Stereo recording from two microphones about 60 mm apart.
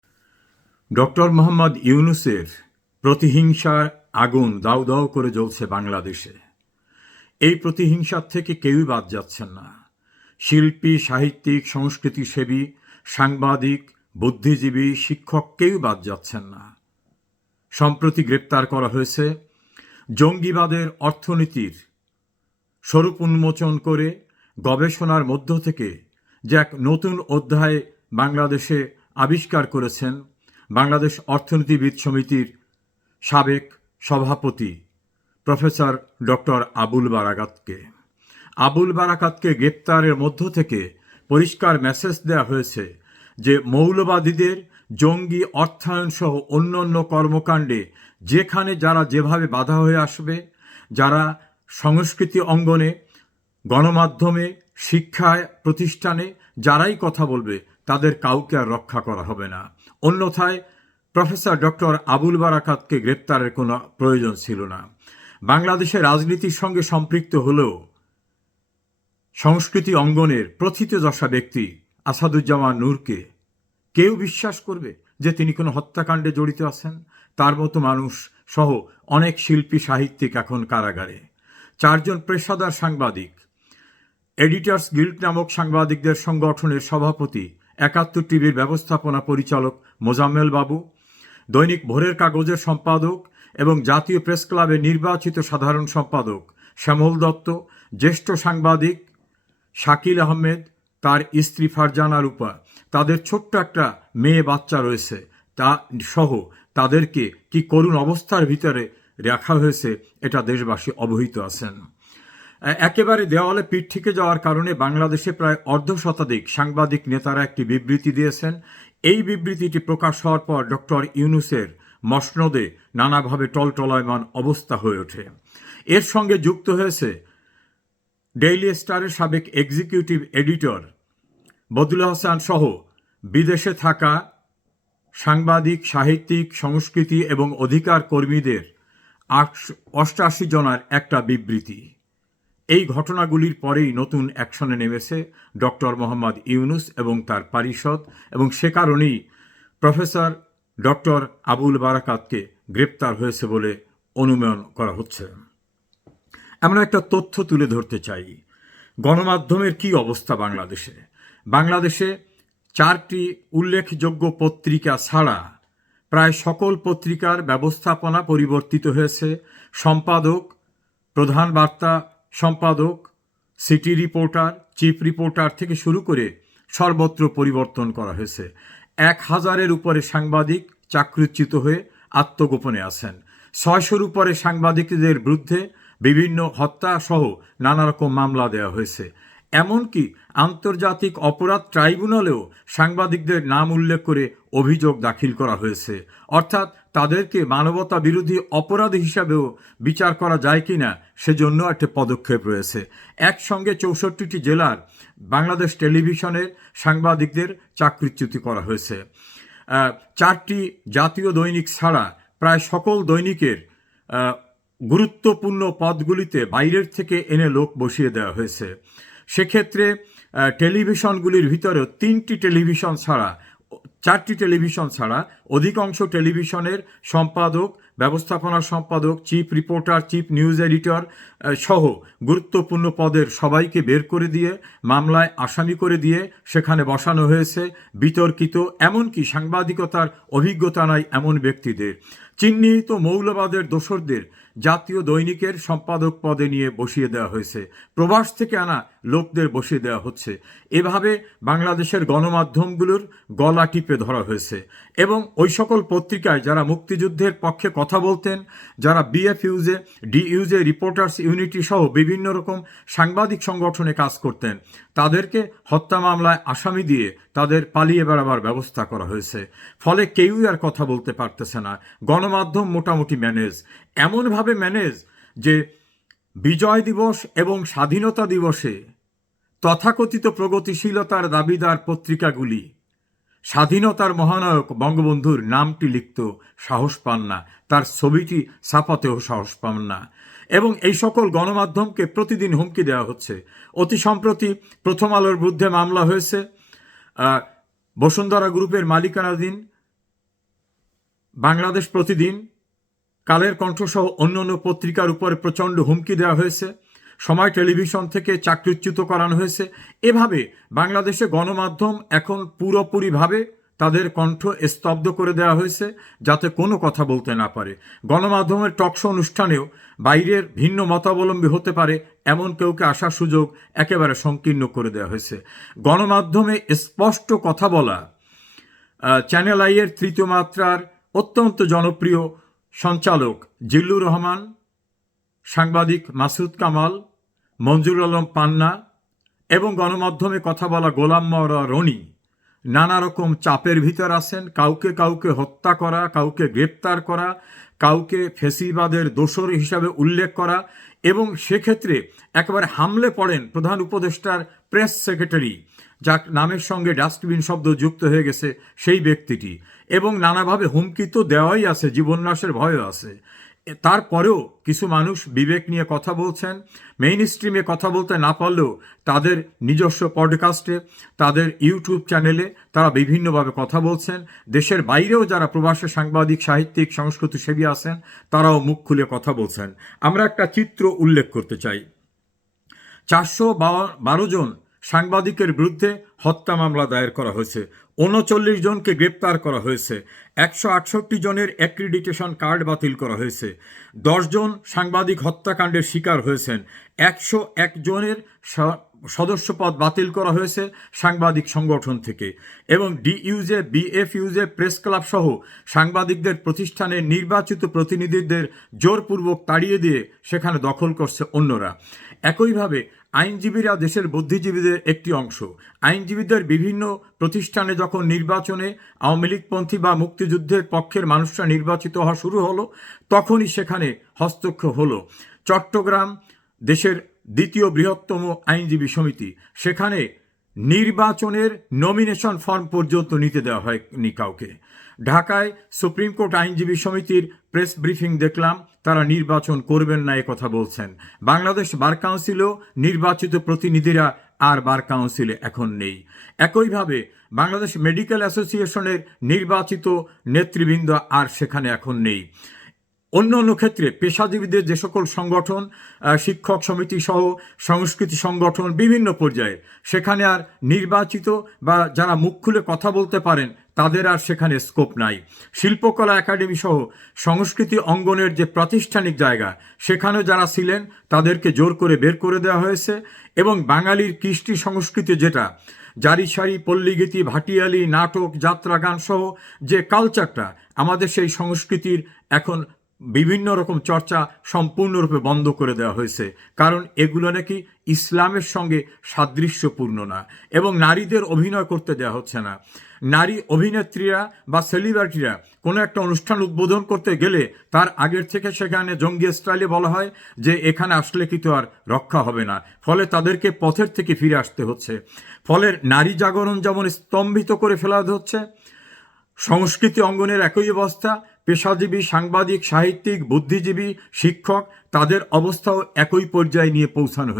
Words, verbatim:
Doctor Mohammad ইউনূসের প্রতিহিংসার আগুন দাউ দাউ করে জ্বলছে বাংলাদেশে। এই প্রতিহিংসার থেকে কেউই বাদ যাচ্ছেন না। শিল্পী, সাহিত্যিক, সংস্কৃতিসেবী, সাংবাদিক, বুদ্ধিজীবী, শিক্ষক কেউ বাদ যাচ্ছেন না। সম্প্রতি গ্রেপ্তার করা হয়েছে জঙ্গিবাদের অর্থনীতির স্বরূপ উন্মোচন করে গবেষণার মধ্য থেকে যে এক নতুন অধ্যায় বাংলাদেশে আবিষ্কার করেছেন বাংলাদেশ অর্থনীতিবিদ সমিতির সাবেক সভাপতি প্রফেসর ডক্টর আবুল বারাকাতকে। আবুল বারাকাতকে গ্রেপ্তারের মধ্য থেকে পরিষ্কার মেসেজ দেওয়া হয়েছে যে মৌলবাদীদের জঙ্গি অর্থায়ন সহ অন্যান্য কর্মকাণ্ডে যেখানে যারা যেভাবে বাধা হয়ে আসবে, যারা সংস্কৃতি অঙ্গনে, গণমাধ্যমে, শিক্ষায় প্রতিষ্ঠানে যারাই কথা বলবে তাদের কাউকে আর রক্ষা করা হবে না। অন্যথায় প্রফেসর ডক্টর আবুল বারাকাতকে গ্রেপ্তারের কোনো প্রয়োজন ছিল না। বাংলাদেশের রাজনীতির সঙ্গে সম্পৃক্ত হলেও সংস্কৃতি অঙ্গনের প্রথিতযশা ব্যক্তি আসাদুজ্জামান নূরকে কেউ বিশ্বাস করবে যে তিনি কোনো হত্যাকাণ্ডে জড়িত আছেন? তার মতো মানুষ সহ অনেক শিল্পী, সাহিত্যিক এখন কারাগারে। চারজন পেশাদার সাংবাদিক, এডিটর্স গিল্ড নামক সাংবাদিকদের সংগঠনের সভাপতি, একাত্তর টিভির ব্যবস্থাপনা পরিচালক মোজাম্মেল বাবু, দৈনিক ভোরের কাগজের সম্পাদক এবং জাতীয় প্রেস ক্লাবের নির্বাচিত সাধারণ সম্পাদক শ্যামল দত্ত, জ্যেষ্ঠ সাংবাদিক শাকিল আহমেদ, তার স্ত্রী ফারজানা রূপা, তাদের ছোট্ট একটা মেয়ে বাচ্চা রয়েছে, তা সহ তাদেরকে কি করুণ অবস্থার ভিতরে রাখা হয়েছে এটা দেশবাসী অবহিত আছেন। একেবারে দেওয়ালে পিঠ থেকে যাওয়ার কারণে বাংলাদেশে প্রায় অর্ধ শতাধিক সাংবাদিক নেতারা একটি বিবৃতি দিয়েছেন। এই বিবৃতিটি প্রকাশ হওয়ার পর ডক্টর ইউনূসের মসনদে নানাভাবে টলটলায়মান অবস্থা হয়ে ওঠে। এর সঙ্গে যুক্ত হয়েছে ডেইলি স্টারের সাবেক এক্সিকিউটিভ এডিটর বদুল হাসান সহ বিদেশে থাকা সাংবাদিক, সাহিত্যিক, সংস্কৃতি এবং অধিকার কর্মীদের অষ্টাশি জনার একটা বিবৃতি। এই ঘটনাগুলির পরেই নতুন অ্যাকশনে নেমেছে ডক্টর মোহাম্মদ ইউনূস এবং তার পারিষদ, এবং সে কারণেই প্রফেসর ডক্টর আবুল বারাকাতকে গ্রেপ্তার হয়েছে বলে অনুমান করা হচ্ছে। আমরা একটা তথ্য তুলে ধরতে চাই, গণমাধ্যমের কি অবস্থা বাংলাদেশে। বাংলাদেশে চারটি উল্লেখযোগ্য পত্রিকা ছাড়া প্রায় সকল পত্রিকার ব্যবস্থাপনা পরিবর্তিত হয়েছে। সম্পাদক, প্রধান বার্তা সম্পাদক, সিটি রিপোর্টার, চিফ রিপোর্টার থেকে শুরু করে সর্বত্র পরিবর্তন করা হয়েছে। এক হাজারের উপরে সাংবাদিক চাকরিচ্যুত হয়ে আত্মগোপনে আছেন। ছয়শোর উপরে সাংবাদিকদের বিরুদ্ধে বিভিন্ন হত্যা সহ নানা রকম মামলা দেওয়া হয়েছে। এমনকি আন্তর্জাতিক অপরাধ ট্রাইব্যুনালেও সাংবাদিকদের নাম উল্লেখ করে অভিযোগ দাখিল করা হয়েছে। অর্থাৎ তাদেরকে মানবতা বিরোধী অপরাধ হিসাবেও বিচার করা যায় কি না সেজন্য একটা পদক্ষেপ রয়েছে। একসঙ্গে চৌষট্টিটি জেলার বাংলাদেশ টেলিভিশনের সাংবাদিকদের চাকরিচ্যুতি করা হয়েছে। চারটি জাতীয় দৈনিক ছাড়া প্রায় সকল দৈনিকের গুরুত্বপূর্ণ পদগুলিতে বাইরের থেকে এনে লোক বসিয়ে দেওয়া হয়েছে। সেক্ষেত্রে টেলিভিশনগুলির ভিতরেও তিনটি টেলিভিশন ছাড়া চারটি টেলিভিশন ছাড়া অধিকাংশ টেলিভিশনের সম্পাদক, ব্যবস্থাপনা সম্পাদক, chief reporter, chief news editor সহ গুরুত্বপূর্ণ পদের সবাইকে বের করে দিয়ে মামলায় আসামি করে দিয়ে সেখানে বসানো হয়েছে বিতর্কিত, এমনকি সাংবাদিকতার অভিজ্ঞতা নাই এমন ব্যক্তিদের। চিহ্নিত মৌলবাদের দোসরদের জাতীয় দৈনিকের সম্পাদক পদে নিয়ে বসিয়ে দেওয়া হয়েছে। প্রবাস থেকে আনা লোকদের বসিয়ে দেওয়া হচ্ছে। এভাবে বাংলাদেশের গণমাধ্যমগুলোর গলা টিপে ধরা হয়েছে। এবং ওই সকল পত্রিকায় যারা মুক্তিযুদ্ধের পক্ষে কথা বলতেন, যারা বিএফইউজে, ডিইউজে, রিপোর্টার্স ইউনিটি সহ বিভিন্ন রকম সাংবাদিক সংগঠনে কাজ করতেন, তাদেরকে হত্যা মামলায় আসামি দিয়ে তাদের পালিয়ে বেড়াবার ব্যবস্থা করা হয়েছে। ফলে কেউই আর কথা বলতে পারতেছে না। গণমাধ্যম মোটামুটি ম্যানেজ, এমনভাবে ম্যানেজ যে বিজয় দিবস এবং স্বাধীনতা দিবসে তথাকথিত প্রগতিশীলতার দাবিদার পত্রিকাগুলি স্বাধীনতার মহানায়ক বঙ্গবন্ধুর নামটি লিখত সাহস পান না, তার ছবিটি ছাপাতেও সাহস পান না। এবং এই সকল গণমাধ্যমকে প্রতিদিন হুমকি দেওয়া হচ্ছে। অতি সম্প্রতি প্রথম আলোর বিরুদ্ধে মামলা হয়েছে। বসুন্ধরা গ্রুপের মালিকানাধীন বাংলাদেশ প্রতিদিন, কালের কণ্ঠসহ অন্যান্য পত্রিকার উপরে প্রচণ্ড হুমকি দেওয়া হয়েছে। সময় টেলিভিশন থেকে চাকরিচ্যুত করানো হয়েছে। এভাবে বাংলাদেশে গণমাধ্যম এখন পুরোপুরিভাবে তাদের কণ্ঠ স্তব্ধ করে দেওয়া হয়েছে, যাতে কোনো কথা বলতে না পারে। গণমাধ্যমের টকশো অনুষ্ঠানেও বাইরের ভিন্ন মতাবলম্বী হতে পারে এমন কেউকে আসার সুযোগ একেবারে সংকীর্ণ করে দেওয়া হয়েছে। গণমাধ্যমে স্পষ্ট কথা বলা চ্যানেল আইয়ের তৃতীয় মাত্রার অত্যন্ত জনপ্রিয় সঞ্চালক জিল্লুর রহমান, সাংবাদিক মাসুদ কামাল, মঞ্জুর আলম পান্না এবং গণমাধ্যমে কথা বলা গোলাম মাওলা রনি নানা রকম চাপের ভিতর আছেন। কাউকে কাউকে হত্যা করা, কাউকে গ্রেপ্তার করা, কাউকে ফেসিবাদের দোসর হিসাবে উল্লেখ করা, এবং সেক্ষেত্রে একেবারে হামলে পড়েন প্রধান উপদেষ্টার প্রেস সেক্রেটারি, যার নামের সঙ্গে ডাস্টবিন শব্দ যুক্ত হয়ে গেছে সেই ব্যক্তিটি, এবং নানাভাবে হুমকি তো দেওয়াই আছে, জীবননাশের ভয়ও আছে। তারপরেও কিছু মানুষ বিবেক নিয়ে কথা বলছেন। মেইন স্ট্রিমে কথা বলতে না পারলেও তাদের নিজস্ব পডকাস্টে, তাদের ইউটিউব চ্যানেলে তারা বিভিন্নভাবে কথা বলছেন। দেশের বাইরেও যারা প্রবাসী সাংবাদিক, সাহিত্যিক, সংস্কৃতিসেবী আছেন তারাও মুখ খুলে কথা বলছেন। আমরা একটা চিত্র উল্লেখ করতে চাই। চারশো বারো জন সাংবাদিকের বিরুদ্ধে হত্যা মামলা দায়ের করা হয়েছে, উনচল্লিশ জনকে গ্রেপ্তার করা হয়েছে, একশো আটষট্টি জনের অ্যাক্রিডিটেশন কার্ড বাতিল করা হয়েছে, দশজন সাংবাদিক হত্যাকাণ্ডের শিকার হয়েছেন, একশো এক জনের সদস্যপদ বাতিল করা হয়েছে সাংবাদিক সংগঠন থেকে, এবং ডিইউজে, বিএফইউজে, প্রেস ক্লাব সহ সাংবাদিকদের প্রতিষ্ঠানের নির্বাচিত প্রতিনিধিদের জোরপূর্বক তাড়িয়ে দিয়ে সেখানে দখল করছে অন্যরা। একইভাবে আইনজীবীরা দেশের বুদ্ধিজীবীদের একটি অংশ। আইনজীবীদের বিভিন্ন প্রতিষ্ঠানে যখন নির্বাচনে আওয়ামী লীগপন্থী বা মুক্তিযুদ্ধের পক্ষের মানুষরা নির্বাচিত হওয়া শুরু হলো, তখনই সেখানে হস্তক্ষেপ হলো। চট্টগ্রাম দেশের দ্বিতীয় বৃহত্তম আইনজীবী সমিতি, সেখানে নির্বাচনের নমিনেশন ফর্ম পর্যন্ত নিতে দেওয়া হয়নি কাউকে। ঢাকায় সুপ্রিম কোর্ট আইনজীবী সমিতির প্রেস ব্রিফিং দেখলাম, তারা নির্বাচন করবেন না এ কথা বলছেন। বাংলাদেশ বার কাউন্সিলেও নির্বাচিত প্রতিনিধিরা আর বার কাউন্সিলে এখন নেই। একইভাবে বাংলাদেশ মেডিকেল অ্যাসোসিয়েশনের নির্বাচিত নেতৃবৃন্দ আর সেখানে এখন নেই। অন্য অন্য ক্ষেত্রে পেশাজীবীদের যে সকল সংগঠন, শিক্ষক সমিতি সহ সংস্কৃতি সংগঠন বিভিন্ন পর্যায়ে, সেখানে আর নির্বাচিত বা যারা মুখ খুলে কথা বলতে পারেন তাদের আর সেখানে স্কোপ নাই। শিল্পকলা একাডেমি সহ সংস্কৃতি অঙ্গনের যে প্রাতিষ্ঠানিক জায়গা, সেখানেও যারা ছিলেন তাদেরকে জোর করে বের করে দেওয়া হয়েছে। এবং বাঙালির কৃষ্টি সংস্কৃতি, যেটা জারিসারি, পল্লীগীতি, ভাটিয়ালি, নাটক, যাত্রা গান সহ যে কালচারটা আমাদের, সেই সংস্কৃতির এখন বিভিন্ন রকম চর্চা সম্পূর্ণরূপে বন্ধ করে দেওয়া হয়েছে, কারণ এগুলো নাকি ইসলামের সঙ্গে সাদৃশ্যপূর্ণ না। এবং নারীদের অভিনয় করতে দেওয়া হচ্ছে না। নারী অভিনেত্রীরা বা সেলিব্রিটিরা কোনো একটা অনুষ্ঠান উদ্বোধন করতে গেলে তার আগের থেকে সেখানে জঙ্গি স্টাইলে বলা হয় যে এখানে আসলে কি তো আর রক্ষা হবে না, ফলে তাদেরকে পথের থেকে ফিরে আসতে হচ্ছে। ফলে নারী জাগরণ যেমন স্তম্ভিত করে ফেলা হচ্ছে, সংস্কৃতি অঙ্গনের একই অবস্থা, পেশাজীবী, সাংবাদিক, সাহিত্যিক, বুদ্ধিজীবী, শিক্ষক, তাদের অবস্থাও একই পর্যায়ে নিয়ে পৌঁছানো হয়েছে।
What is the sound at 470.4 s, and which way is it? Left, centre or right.
Speech, left.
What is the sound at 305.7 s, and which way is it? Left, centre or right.
Speech, left.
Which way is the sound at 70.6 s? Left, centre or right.
Left.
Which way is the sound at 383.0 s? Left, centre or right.
Left.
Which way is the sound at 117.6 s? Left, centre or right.
Left.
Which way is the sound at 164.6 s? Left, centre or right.
Left.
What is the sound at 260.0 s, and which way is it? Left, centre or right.
Speech, left.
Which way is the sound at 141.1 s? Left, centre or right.
Left.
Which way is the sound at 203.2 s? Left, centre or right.
Left.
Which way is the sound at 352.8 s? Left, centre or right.
Left.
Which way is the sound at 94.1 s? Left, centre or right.
Left.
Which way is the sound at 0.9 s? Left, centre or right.
Left.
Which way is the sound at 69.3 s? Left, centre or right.
Left.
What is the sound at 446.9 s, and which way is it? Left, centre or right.
A man's voice, left.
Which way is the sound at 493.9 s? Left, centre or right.
Left.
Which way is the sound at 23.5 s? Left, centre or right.
Left.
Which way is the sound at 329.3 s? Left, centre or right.
Left.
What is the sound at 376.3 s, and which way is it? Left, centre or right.
A man's voice, left.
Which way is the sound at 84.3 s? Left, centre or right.
Left.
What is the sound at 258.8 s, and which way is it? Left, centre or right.
Speech, left.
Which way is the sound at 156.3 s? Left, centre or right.
Left.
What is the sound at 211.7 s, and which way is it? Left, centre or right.
Speech, left.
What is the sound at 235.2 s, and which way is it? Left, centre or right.
Speech, left.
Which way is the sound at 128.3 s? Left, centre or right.
Left.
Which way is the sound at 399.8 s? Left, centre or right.
Left.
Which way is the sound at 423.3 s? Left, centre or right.
Left.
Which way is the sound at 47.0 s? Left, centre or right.
Left.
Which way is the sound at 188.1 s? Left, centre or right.
Left.